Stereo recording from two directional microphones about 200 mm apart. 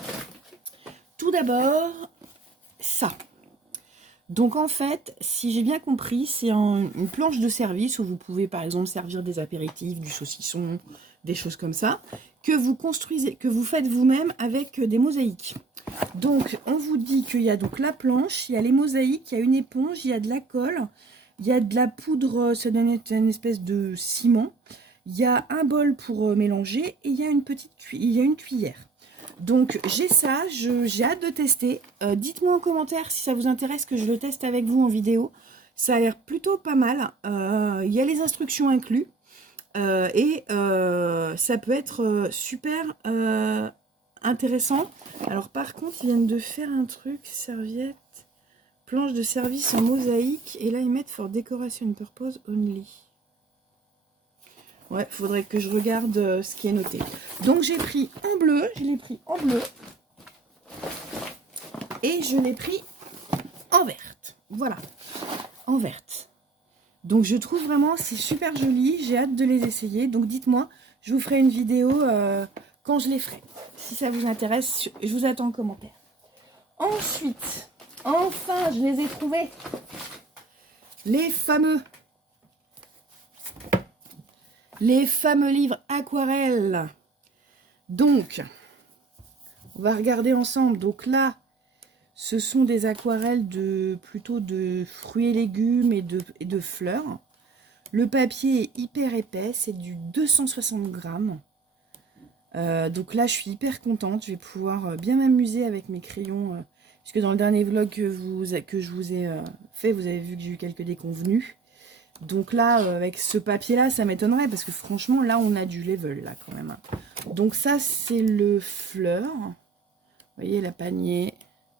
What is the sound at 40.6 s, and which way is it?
Speech, 45° right (ahead or behind).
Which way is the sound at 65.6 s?
40° right (ahead or behind).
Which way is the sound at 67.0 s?
45° right (ahead or behind).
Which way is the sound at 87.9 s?
65° right (ahead or behind).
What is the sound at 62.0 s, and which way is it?
Speech, 55° right (ahead or behind).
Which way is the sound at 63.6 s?
50° right (ahead or behind).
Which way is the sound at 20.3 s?
55° right (ahead or behind).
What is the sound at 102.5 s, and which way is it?
Speech, 60° right (ahead or behind).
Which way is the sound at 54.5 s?
40° right (ahead or behind).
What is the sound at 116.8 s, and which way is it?
Speech, 50° right (ahead or behind).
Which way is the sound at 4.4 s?
35° right (ahead or behind).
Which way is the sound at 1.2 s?
40° right (ahead or behind).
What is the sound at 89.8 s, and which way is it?
Speech, 65° right (ahead or behind).